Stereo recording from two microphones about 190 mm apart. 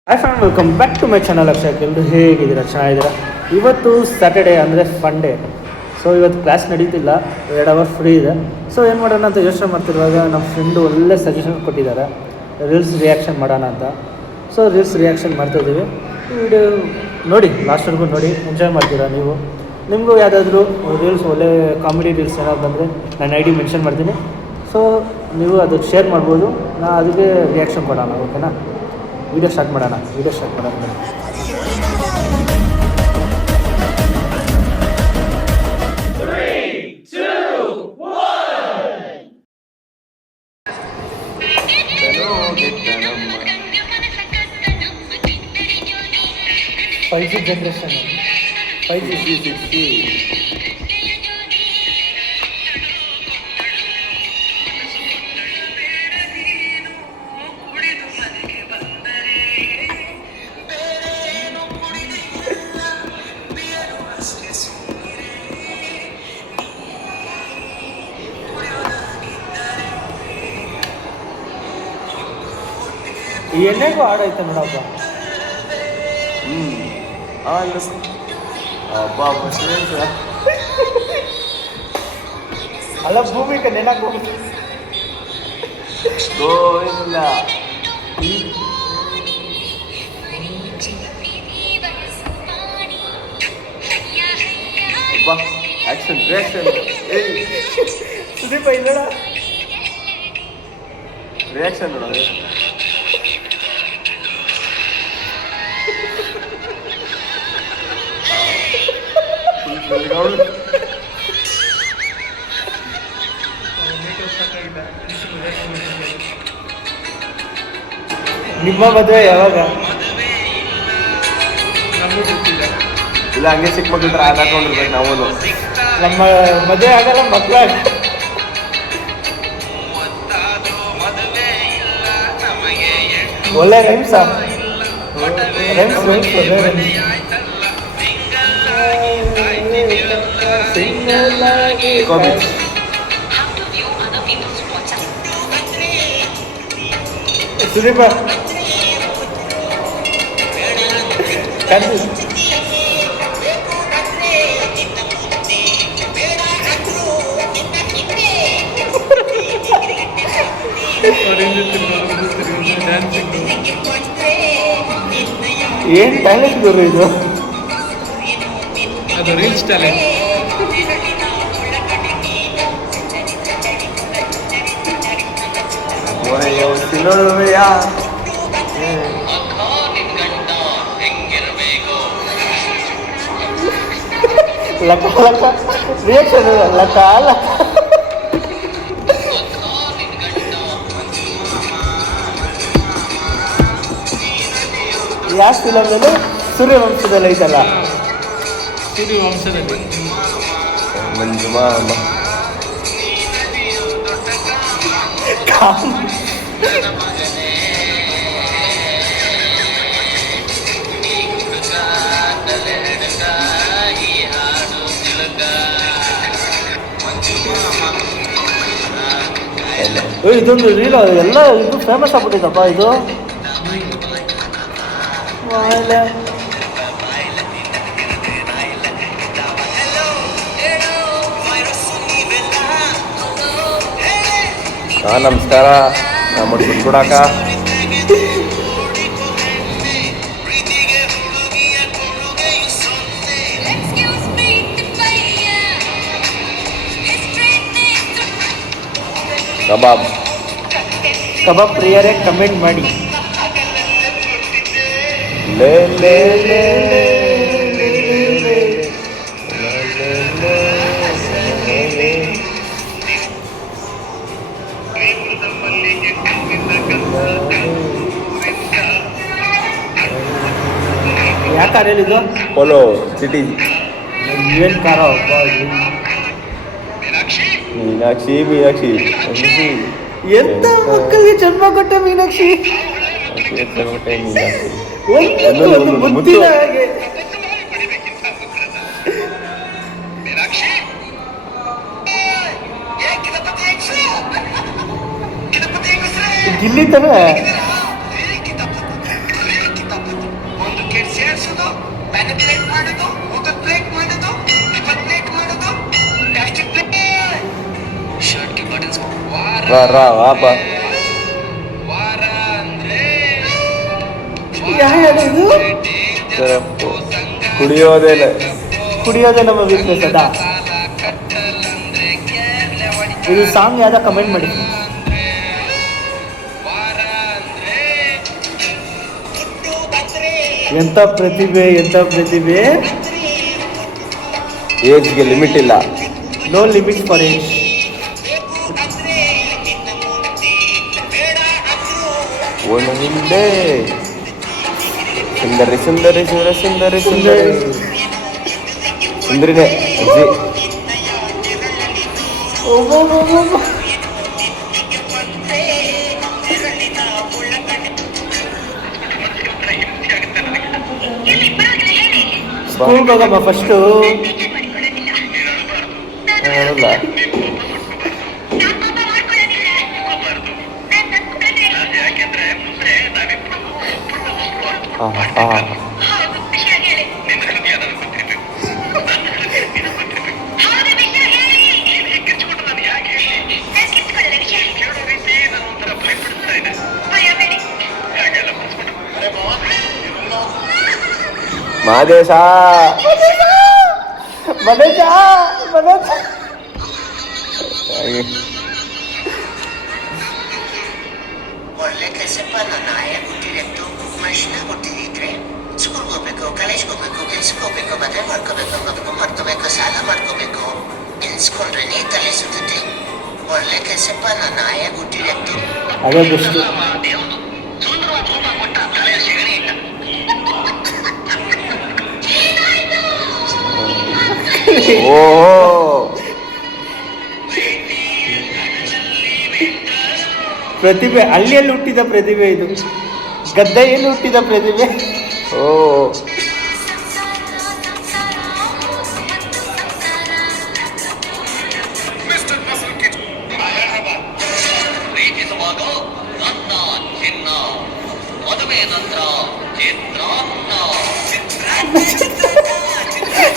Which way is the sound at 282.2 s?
60° right (ahead or behind).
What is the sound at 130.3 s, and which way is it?
Music, 60° right (ahead or behind).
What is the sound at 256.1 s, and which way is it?
Music, 60° right (ahead or behind).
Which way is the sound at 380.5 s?
60° right (ahead or behind).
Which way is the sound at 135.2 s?
60° right (ahead or behind).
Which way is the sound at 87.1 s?
60° right (ahead or behind).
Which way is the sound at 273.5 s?
60° right (ahead or behind).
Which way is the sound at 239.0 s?
60° right (ahead or behind).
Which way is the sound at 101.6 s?
55° right (ahead or behind).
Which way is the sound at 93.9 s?
55° right (ahead or behind).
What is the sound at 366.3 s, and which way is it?
Music, 60° right (ahead or behind).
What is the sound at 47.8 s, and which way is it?
Neigh, 55° right (ahead or behind).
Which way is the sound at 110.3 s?
55° right (ahead or behind).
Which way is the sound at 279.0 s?
60° right (ahead or behind).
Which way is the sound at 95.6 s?
55° right (ahead or behind).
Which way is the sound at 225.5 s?
55° right (ahead or behind).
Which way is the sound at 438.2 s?
55° right (ahead or behind).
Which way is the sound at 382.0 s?
60° right (ahead or behind).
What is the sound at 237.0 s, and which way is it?
Music, 60° right (ahead or behind).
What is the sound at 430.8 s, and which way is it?
A man's voice, 55° right (ahead or behind).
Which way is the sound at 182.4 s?
60° right (ahead or behind).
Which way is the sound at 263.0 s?
60° right (ahead or behind).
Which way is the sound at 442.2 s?
55° right (ahead or behind).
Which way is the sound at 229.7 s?
60° right (ahead or behind).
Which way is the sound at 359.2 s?
60° right (ahead or behind).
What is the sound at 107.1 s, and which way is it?
Neigh, 55° right (ahead or behind).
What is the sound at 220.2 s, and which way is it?
Speech, 55° right (ahead or behind).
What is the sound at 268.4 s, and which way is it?
Music, 60° right (ahead or behind).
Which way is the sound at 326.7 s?
60° right (ahead or behind).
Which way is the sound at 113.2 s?
55° right (ahead or behind).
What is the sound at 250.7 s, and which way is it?
Music, 60° right (ahead or behind).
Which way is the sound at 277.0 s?
60° right (ahead or behind).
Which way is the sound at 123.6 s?
60° right (ahead or behind).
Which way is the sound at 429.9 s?
55° right (ahead or behind).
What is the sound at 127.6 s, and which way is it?
Music, 60° right (ahead or behind).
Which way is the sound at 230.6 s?
60° right (ahead or behind).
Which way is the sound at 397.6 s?
55° right (ahead or behind).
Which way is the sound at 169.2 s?
55° left (ahead or behind).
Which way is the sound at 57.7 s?
55° right (ahead or behind).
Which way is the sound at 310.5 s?
60° right (ahead or behind).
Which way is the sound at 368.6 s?
60° right (ahead or behind).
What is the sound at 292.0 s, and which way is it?
Sheep, 60° right (ahead or behind).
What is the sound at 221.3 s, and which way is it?
Speech, 25° right (ahead or behind).